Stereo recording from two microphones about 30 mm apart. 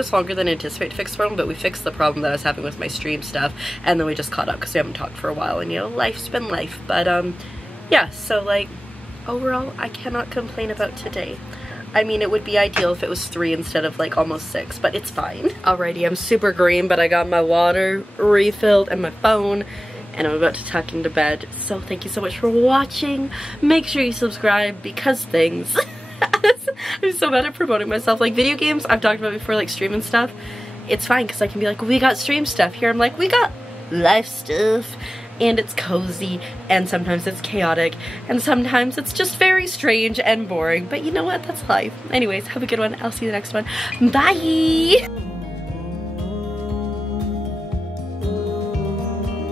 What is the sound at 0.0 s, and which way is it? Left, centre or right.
Speech, centre.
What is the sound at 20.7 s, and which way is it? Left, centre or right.
Speech, right.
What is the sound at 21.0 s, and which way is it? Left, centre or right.
Speech, right.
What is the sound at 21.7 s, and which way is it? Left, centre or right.
Speech, centre.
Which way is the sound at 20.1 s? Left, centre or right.
Centre.